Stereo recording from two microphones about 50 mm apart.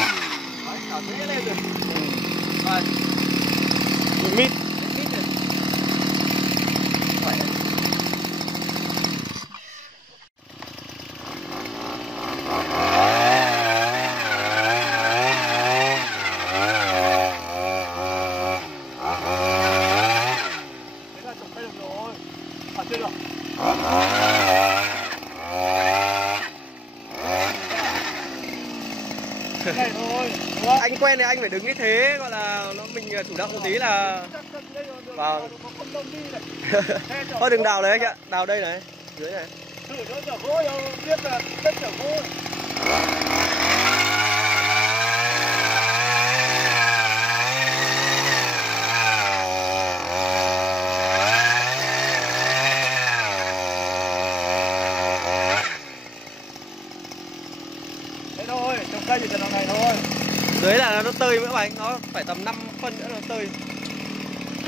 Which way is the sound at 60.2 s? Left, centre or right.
Left.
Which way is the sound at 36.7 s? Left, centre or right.
Right.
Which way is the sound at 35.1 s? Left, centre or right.
Right.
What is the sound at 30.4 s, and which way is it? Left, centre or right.
Chainsaw, centre.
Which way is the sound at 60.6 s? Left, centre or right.
Right.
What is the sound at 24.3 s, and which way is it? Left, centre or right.
Chainsaw, right.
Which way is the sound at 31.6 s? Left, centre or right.
Right.